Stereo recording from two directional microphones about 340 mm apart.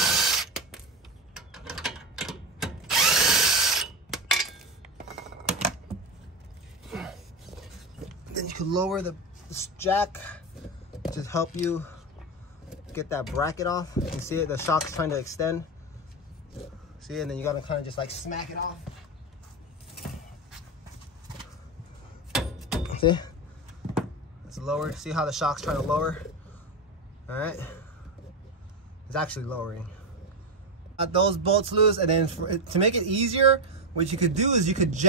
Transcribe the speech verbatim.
Then you can lower the this jack to help you get that bracket off. You see it, the shock's trying to extend. See it, and then you gotta kind of just like smack it off. See? It's lowered. See how the shock's trying to lower? All right. It's actually lowering. Got those bolts loose, and then for, to make it easier, what you could do is you could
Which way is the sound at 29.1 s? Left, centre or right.
Centre.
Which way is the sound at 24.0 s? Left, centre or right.
Centre.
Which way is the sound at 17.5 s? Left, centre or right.
Centre.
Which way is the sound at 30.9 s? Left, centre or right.
Centre.